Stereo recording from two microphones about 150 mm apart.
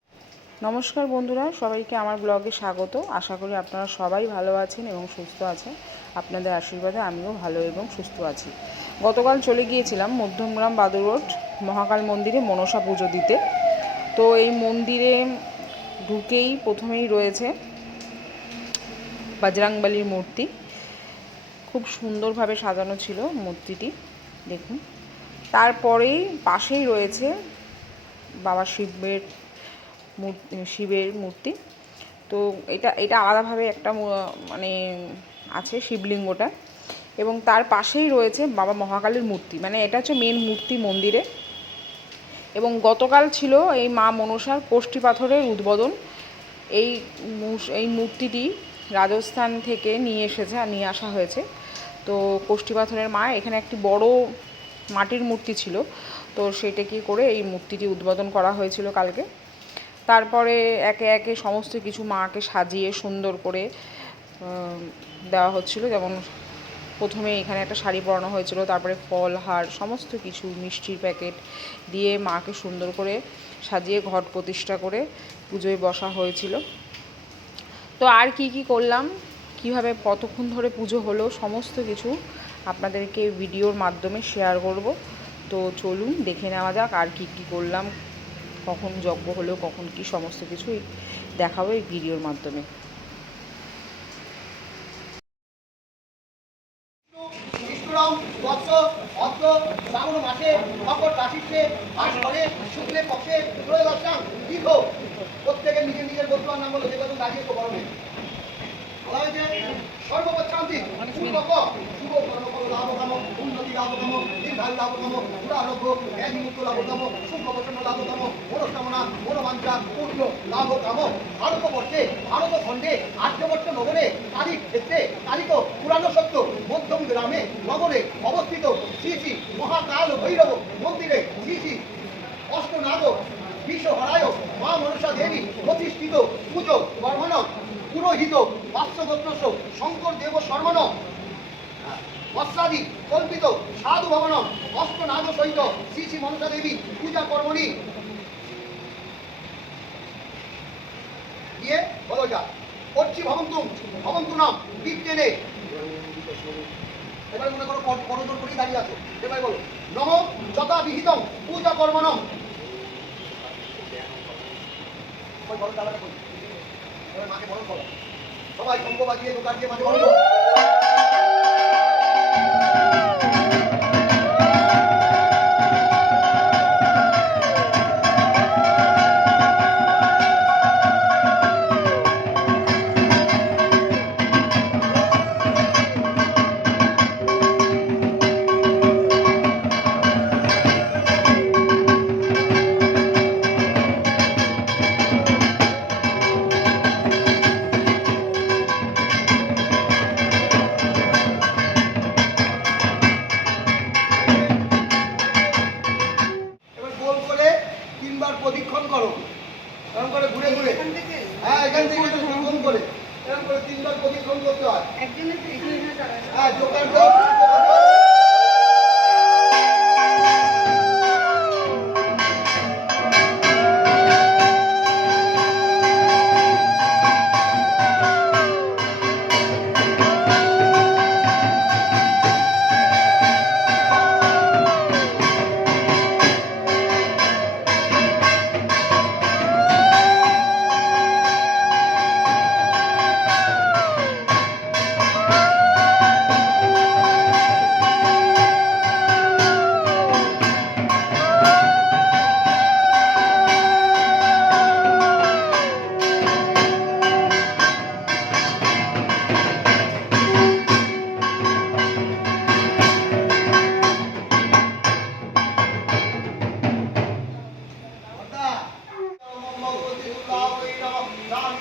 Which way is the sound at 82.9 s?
15° left (ahead or behind).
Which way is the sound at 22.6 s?
10° left (ahead or behind).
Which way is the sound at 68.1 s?
5° right (ahead or behind).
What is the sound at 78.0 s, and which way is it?
A woman's voice, 5° left (ahead or behind).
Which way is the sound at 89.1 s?
5° left (ahead or behind).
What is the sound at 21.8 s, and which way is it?
Speech, 10° left (ahead or behind).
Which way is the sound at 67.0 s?
10° left (ahead or behind).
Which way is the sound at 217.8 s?
Centre (ahead or behind).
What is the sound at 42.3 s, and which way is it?
A woman's voice, 10° left (ahead or behind).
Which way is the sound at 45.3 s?
10° left (ahead or behind).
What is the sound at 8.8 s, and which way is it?
Speech, 15° left (ahead or behind).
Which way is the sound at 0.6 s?
15° left (ahead or behind).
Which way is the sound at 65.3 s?
10° left (ahead or behind).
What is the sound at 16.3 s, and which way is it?
Speech, 15° left (ahead or behind).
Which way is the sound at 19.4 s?
10° left (ahead or behind).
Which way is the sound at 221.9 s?
10° right (ahead or behind).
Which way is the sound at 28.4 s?
15° left (ahead or behind).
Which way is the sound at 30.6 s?
10° left (ahead or behind).